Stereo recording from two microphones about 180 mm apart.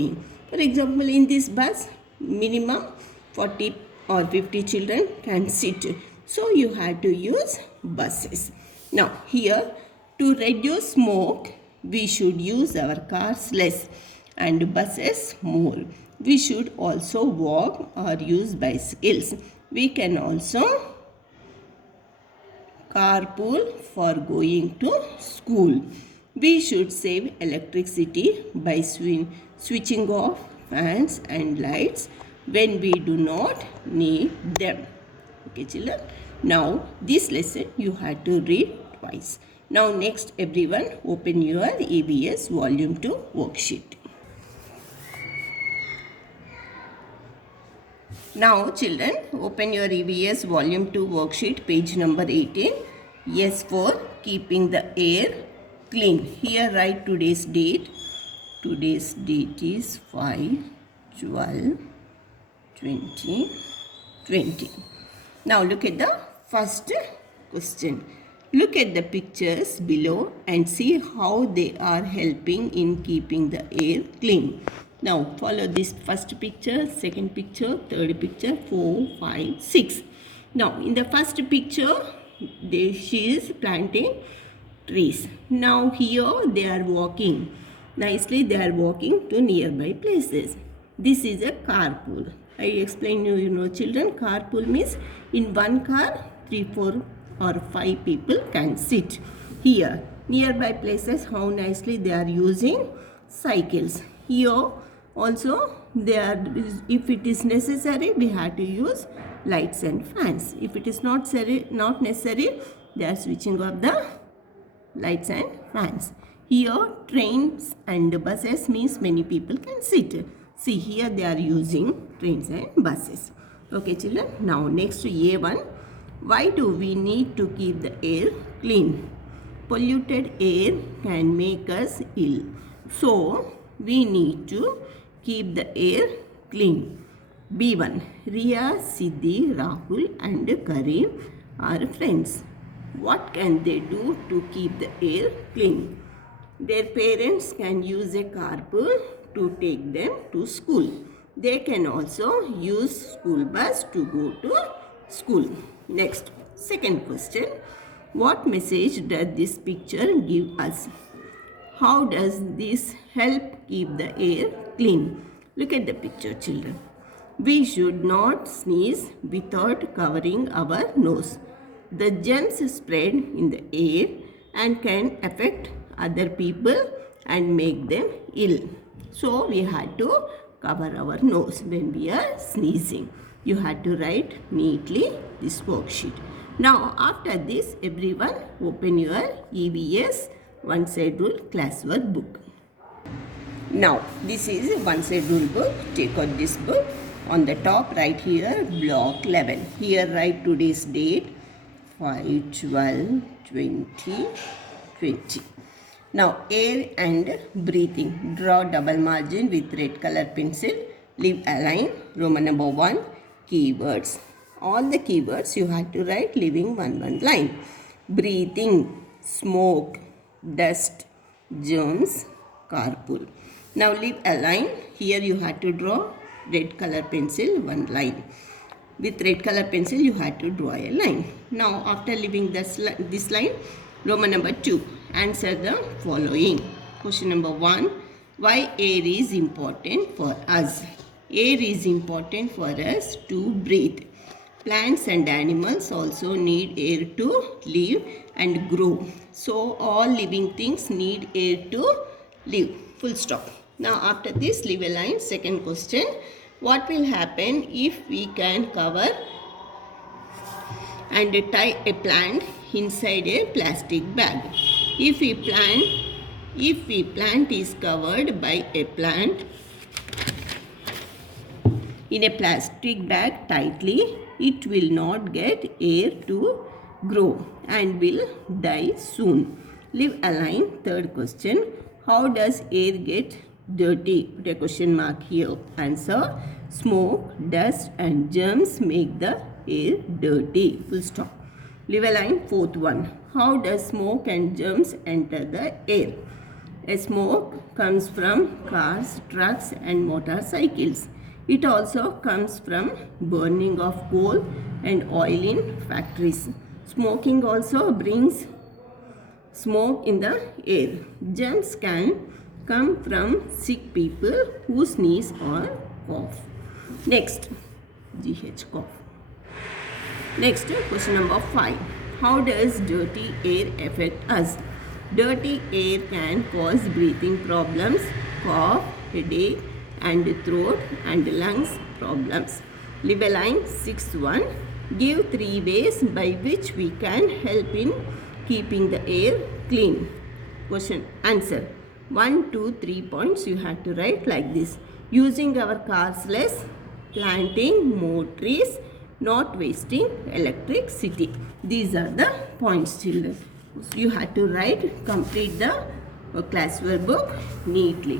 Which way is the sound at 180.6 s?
90° right.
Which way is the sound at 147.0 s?
90° right.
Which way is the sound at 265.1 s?
70° right (ahead or behind).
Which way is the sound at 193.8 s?
70° right (ahead or behind).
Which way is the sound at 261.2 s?
75° right (ahead or behind).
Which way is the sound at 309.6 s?
90° right.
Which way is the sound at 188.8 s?
90° right.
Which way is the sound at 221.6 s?
65° right (ahead or behind).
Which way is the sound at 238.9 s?
70° right (ahead or behind).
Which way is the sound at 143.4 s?
90° right.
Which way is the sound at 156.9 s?
90° right.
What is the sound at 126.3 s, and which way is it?
A woman's voice, 75° right (ahead or behind).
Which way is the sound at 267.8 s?
75° right (ahead or behind).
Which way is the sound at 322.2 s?
75° right (ahead or behind).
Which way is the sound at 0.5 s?
60° right (ahead or behind).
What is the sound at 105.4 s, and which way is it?
A woman's voice, 90° right.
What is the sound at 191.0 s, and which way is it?
A woman's voice, 90° right.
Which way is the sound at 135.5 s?
90° right.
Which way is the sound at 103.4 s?
70° right (ahead or behind).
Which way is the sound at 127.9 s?
90° right.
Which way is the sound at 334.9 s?
90° right.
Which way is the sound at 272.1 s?
80° right.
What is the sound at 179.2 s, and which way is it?
A woman's voice, 75° right (ahead or behind).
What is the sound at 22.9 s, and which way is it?
A woman's voice, 65° right (ahead or behind).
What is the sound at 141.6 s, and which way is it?
A woman's voice, 90° right.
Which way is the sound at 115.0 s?
90° right.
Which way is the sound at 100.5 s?
80° right.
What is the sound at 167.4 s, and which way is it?
A woman's voice, 90° right.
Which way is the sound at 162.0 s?
80° right.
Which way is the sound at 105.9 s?
75° right (ahead or behind).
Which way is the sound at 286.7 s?
80° right.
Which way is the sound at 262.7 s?
75° right (ahead or behind).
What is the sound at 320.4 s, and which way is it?
A woman's voice, 90° right.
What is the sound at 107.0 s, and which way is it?
A woman's voice, 90° right.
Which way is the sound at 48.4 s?
60° right (ahead or behind).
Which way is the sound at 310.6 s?
90° right.